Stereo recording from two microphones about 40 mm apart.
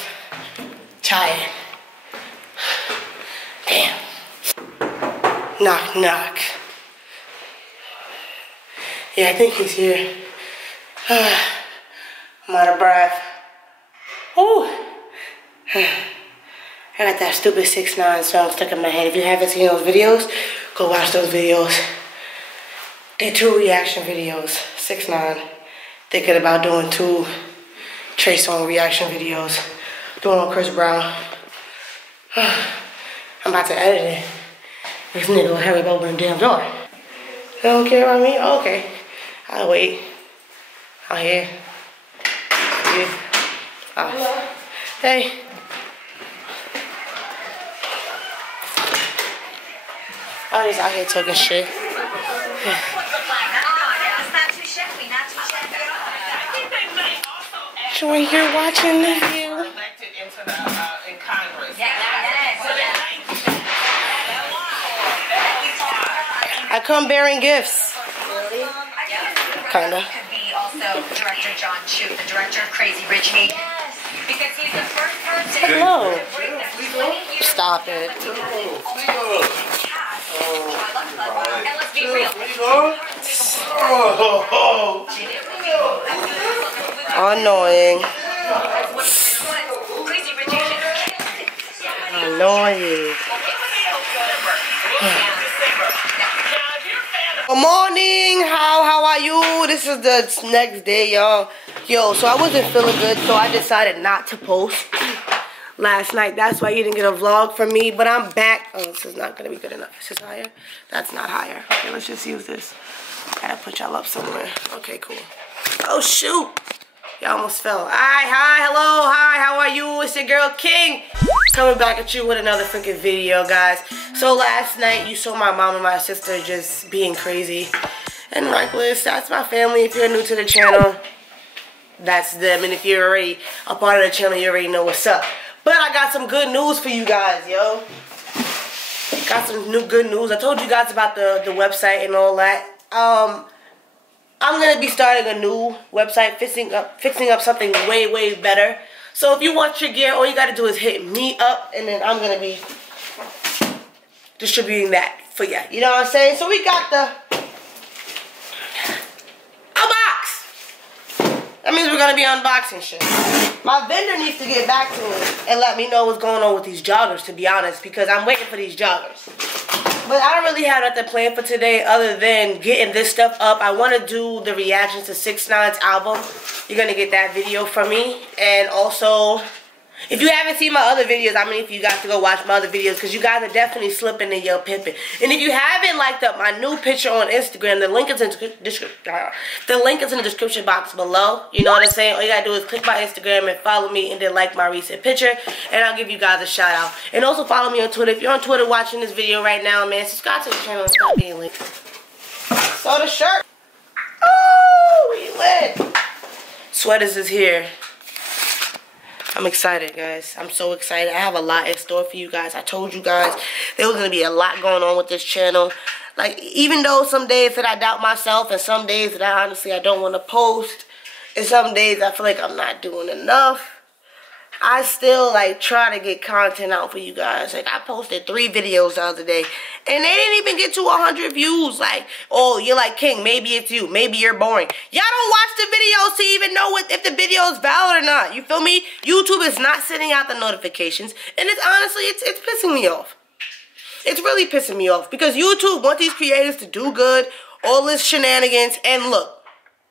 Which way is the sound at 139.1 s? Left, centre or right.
Centre.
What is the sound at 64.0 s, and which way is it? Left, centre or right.
Whip, centre.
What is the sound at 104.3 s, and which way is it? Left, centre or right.
Speech, right.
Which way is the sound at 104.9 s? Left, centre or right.
Right.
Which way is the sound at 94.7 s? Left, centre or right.
Left.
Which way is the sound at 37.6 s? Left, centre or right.
Left.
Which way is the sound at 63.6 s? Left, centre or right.
Left.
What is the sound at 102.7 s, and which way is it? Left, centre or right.
Speech, right.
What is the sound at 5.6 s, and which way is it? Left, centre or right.
Speech, centre.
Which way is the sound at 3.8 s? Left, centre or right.
Centre.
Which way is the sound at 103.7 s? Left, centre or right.
Centre.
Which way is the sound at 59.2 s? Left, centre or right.
Centre.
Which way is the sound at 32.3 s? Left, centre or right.
Left.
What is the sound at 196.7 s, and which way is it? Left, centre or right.
Speech, centre.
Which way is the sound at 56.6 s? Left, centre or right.
Centre.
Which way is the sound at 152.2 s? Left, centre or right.
Left.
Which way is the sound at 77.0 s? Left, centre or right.
Centre.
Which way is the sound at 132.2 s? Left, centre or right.
Centre.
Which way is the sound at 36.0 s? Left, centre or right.
Left.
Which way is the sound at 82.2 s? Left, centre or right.
Centre.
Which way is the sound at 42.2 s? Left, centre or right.
Left.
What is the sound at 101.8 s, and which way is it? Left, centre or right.
Speech, centre.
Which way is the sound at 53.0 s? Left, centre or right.
Centre.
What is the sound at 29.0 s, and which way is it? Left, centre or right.
Speech, centre.